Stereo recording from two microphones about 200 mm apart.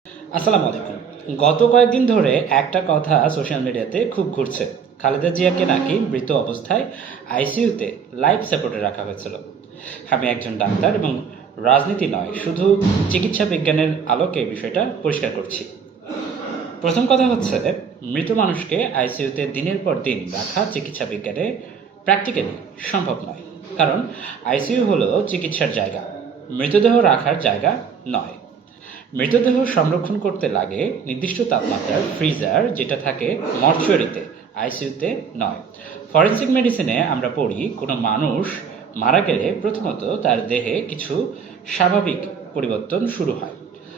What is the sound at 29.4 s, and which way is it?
Speech, 5° left (ahead or behind).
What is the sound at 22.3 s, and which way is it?
Speech, 5° left (ahead or behind).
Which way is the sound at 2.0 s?
5° left (ahead or behind).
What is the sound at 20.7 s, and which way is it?
Speech, 5° left (ahead or behind).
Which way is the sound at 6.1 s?
40° left (ahead or behind).